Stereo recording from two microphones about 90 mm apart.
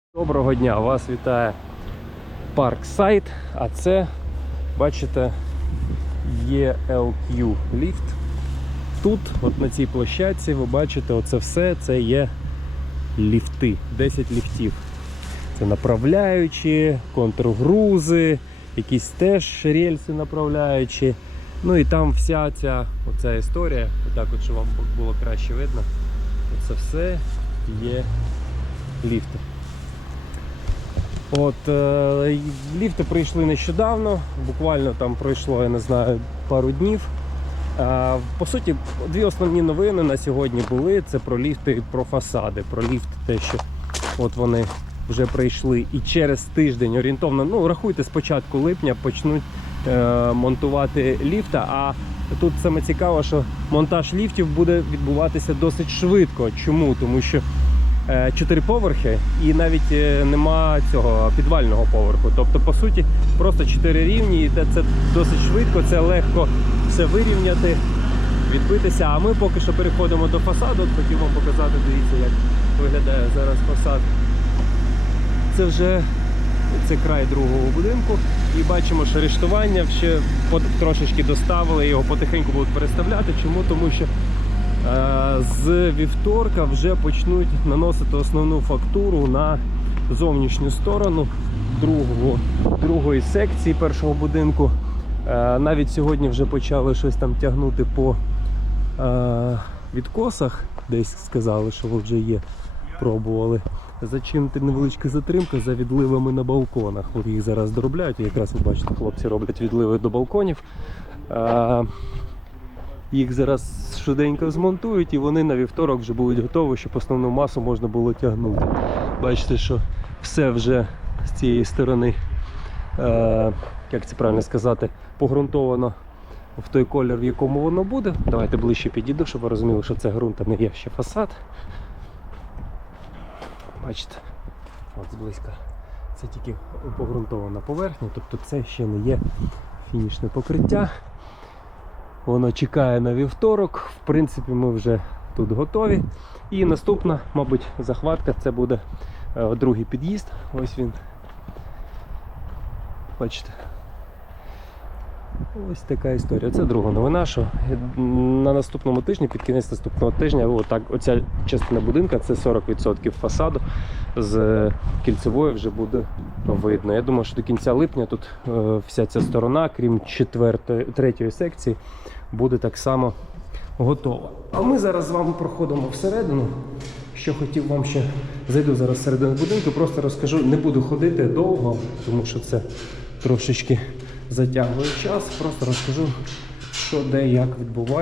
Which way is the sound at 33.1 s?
40° right (ahead or behind).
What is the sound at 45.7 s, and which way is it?
Speech, 40° right (ahead or behind).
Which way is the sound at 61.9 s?
35° right (ahead or behind).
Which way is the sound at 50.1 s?
15° left (ahead or behind).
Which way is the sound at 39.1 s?
40° right (ahead or behind).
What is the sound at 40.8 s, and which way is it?
Speech, 45° right (ahead or behind).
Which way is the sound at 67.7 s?
Centre (ahead or behind).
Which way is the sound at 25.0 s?
Centre (ahead or behind).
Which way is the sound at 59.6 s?
45° right (ahead or behind).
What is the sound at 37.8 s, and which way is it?
Speech, 40° right (ahead or behind).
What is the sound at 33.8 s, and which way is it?
Speech, 30° left (ahead or behind).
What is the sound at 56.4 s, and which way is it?
Speech, centre (ahead or behind).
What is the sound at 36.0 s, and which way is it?
Speech, 40° left (ahead or behind).